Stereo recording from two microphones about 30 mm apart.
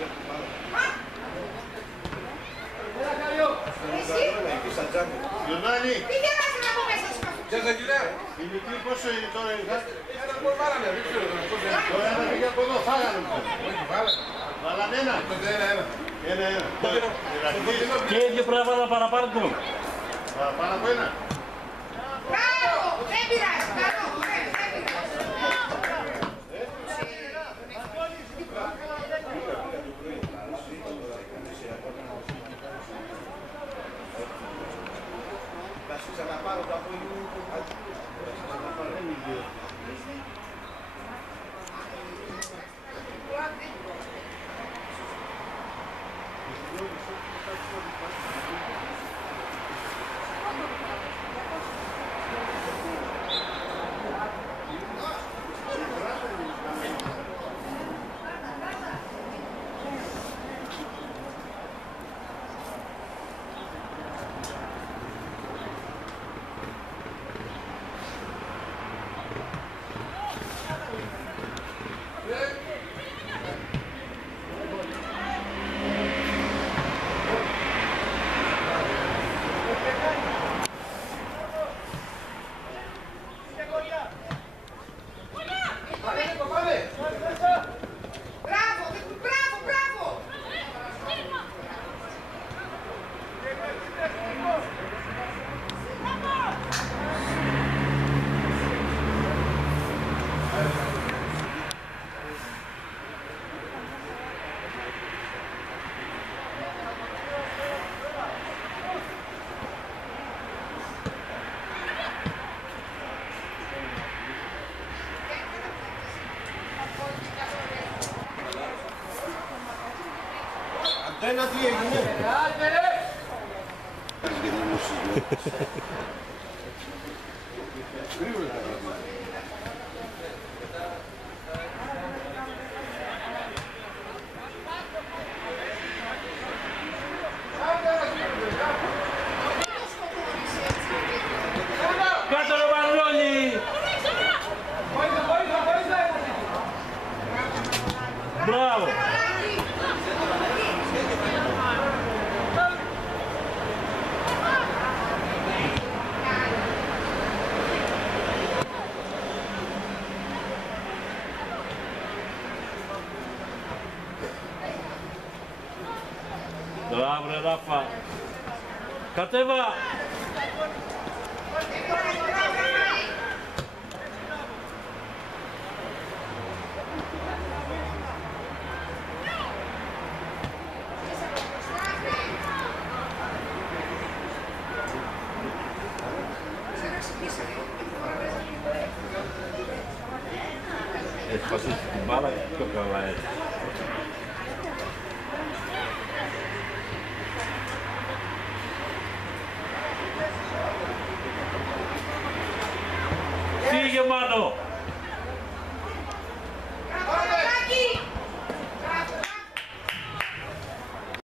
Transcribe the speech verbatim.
Γιουρνάνη! Πήγε να σε να πω μέσα σου. Γεια σας κύριε. Η μικρή πόσο είναι τώρα η Λιθά? Ένα πολύ βάλανε, δεν ξέρω. Το ένα πήγε από εδώ, φάγανε. Όχι, βάλανε. Βάλανε ένα. Τότε ένα, ένα. Ένα, ένα. Και ίδιο πρέπει να βάλω παραπάνω του. Παραπάνω από ένα. Μπράβο! Δεν πειράζει, μπράβο! Δεν πειράζει. Θα σου ξαναπάρω το απόγευμα. Ένα τι έγινε. Κάτω ρε Μανώλη. Μπράβο. Μπράβο ρε Ράφα. Κατέβα. Έχει πατήσει την μπάλα και πιο καλά έτσι. Φύγε Μάνο!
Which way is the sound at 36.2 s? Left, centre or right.
Centre.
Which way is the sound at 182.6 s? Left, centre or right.
Centre.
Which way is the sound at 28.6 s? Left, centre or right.
Centre.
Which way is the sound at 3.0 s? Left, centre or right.
Centre.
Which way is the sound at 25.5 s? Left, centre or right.
Centre.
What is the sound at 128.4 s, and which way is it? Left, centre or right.
Chatter, centre.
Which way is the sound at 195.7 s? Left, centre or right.
Centre.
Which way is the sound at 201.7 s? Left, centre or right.
Centre.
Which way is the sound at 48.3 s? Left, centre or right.
Right.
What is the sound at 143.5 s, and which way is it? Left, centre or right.
Chatter, centre.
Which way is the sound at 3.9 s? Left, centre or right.
Centre.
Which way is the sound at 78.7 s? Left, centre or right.
Centre.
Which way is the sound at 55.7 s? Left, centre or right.
Centre.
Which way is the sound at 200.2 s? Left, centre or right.
Centre.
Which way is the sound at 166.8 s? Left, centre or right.
Right.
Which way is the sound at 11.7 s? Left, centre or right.
Centre.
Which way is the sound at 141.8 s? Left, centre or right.
Centre.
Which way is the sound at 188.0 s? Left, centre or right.
Centre.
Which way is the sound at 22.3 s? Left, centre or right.
Centre.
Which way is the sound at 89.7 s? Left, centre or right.
Left.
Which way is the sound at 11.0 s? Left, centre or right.
Right.